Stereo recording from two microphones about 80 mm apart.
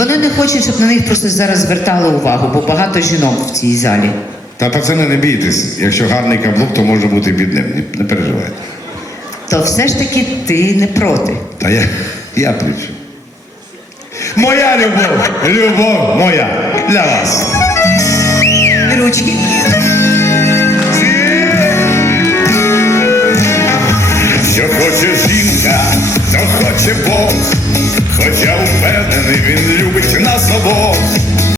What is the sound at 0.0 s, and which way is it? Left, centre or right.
A man's voice, left.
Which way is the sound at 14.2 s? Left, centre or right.
Left.